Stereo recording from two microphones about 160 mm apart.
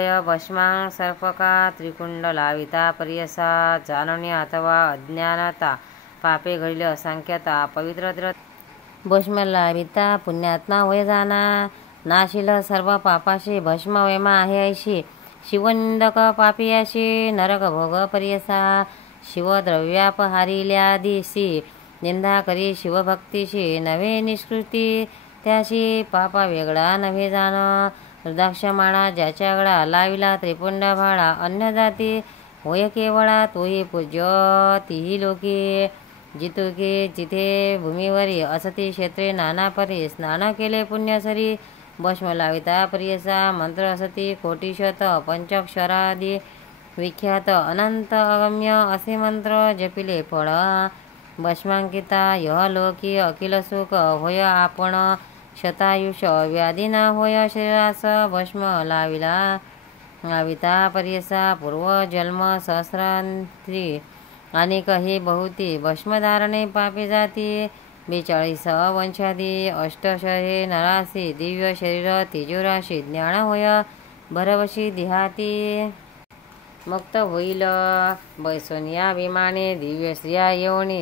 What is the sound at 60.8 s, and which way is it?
Speech, 45° left (ahead or behind).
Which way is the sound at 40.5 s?
40° left (ahead or behind).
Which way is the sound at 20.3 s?
40° left (ahead or behind).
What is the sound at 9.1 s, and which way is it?
A woman's voice, 40° left (ahead or behind).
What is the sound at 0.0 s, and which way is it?
Speech, 20° left (ahead or behind).